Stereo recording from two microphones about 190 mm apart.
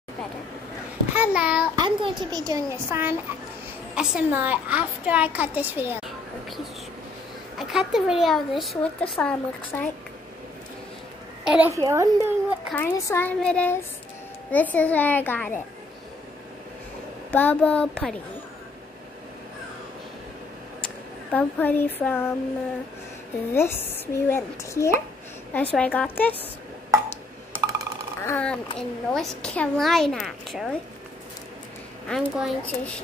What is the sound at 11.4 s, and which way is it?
A woman's voice, 5° right (ahead or behind).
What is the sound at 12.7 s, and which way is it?
A child's voice, 10° left (ahead or behind).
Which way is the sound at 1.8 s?
25° right (ahead or behind).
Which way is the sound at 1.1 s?
5° right (ahead or behind).